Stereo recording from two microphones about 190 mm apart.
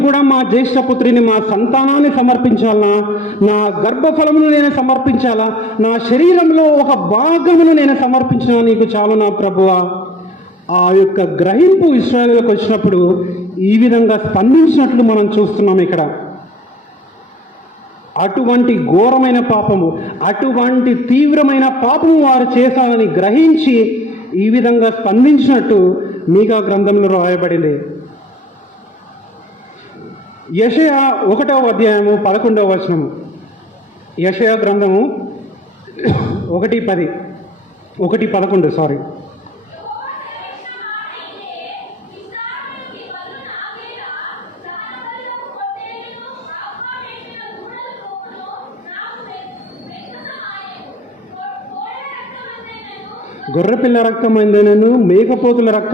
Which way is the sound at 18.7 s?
40° left (ahead or behind).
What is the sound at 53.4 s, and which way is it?
A man's voice, 40° left (ahead or behind).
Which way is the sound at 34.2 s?
40° left (ahead or behind).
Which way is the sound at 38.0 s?
40° left (ahead or behind).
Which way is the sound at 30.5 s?
35° left (ahead or behind).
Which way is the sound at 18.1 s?
40° left (ahead or behind).